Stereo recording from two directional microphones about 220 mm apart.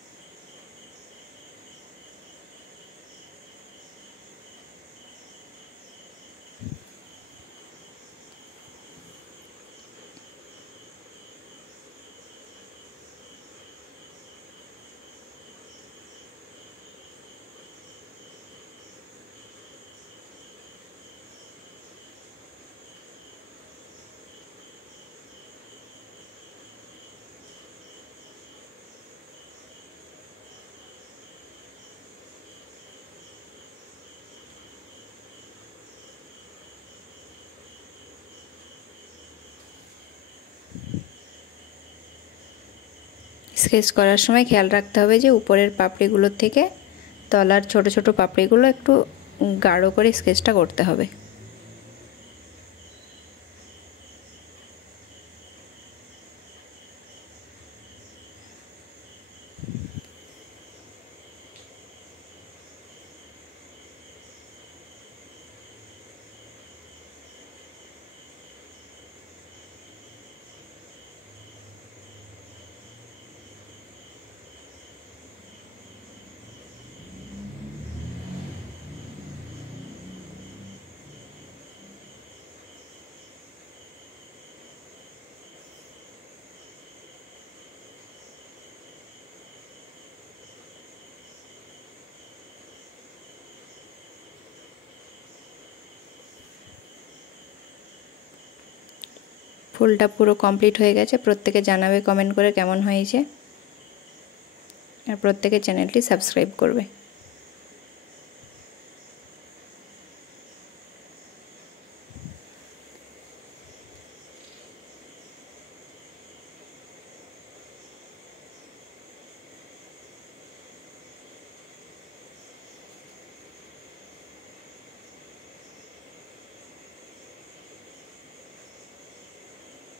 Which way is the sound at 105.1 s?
40° left (ahead or behind).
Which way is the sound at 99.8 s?
45° left (ahead or behind).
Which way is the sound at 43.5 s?
45° left (ahead or behind).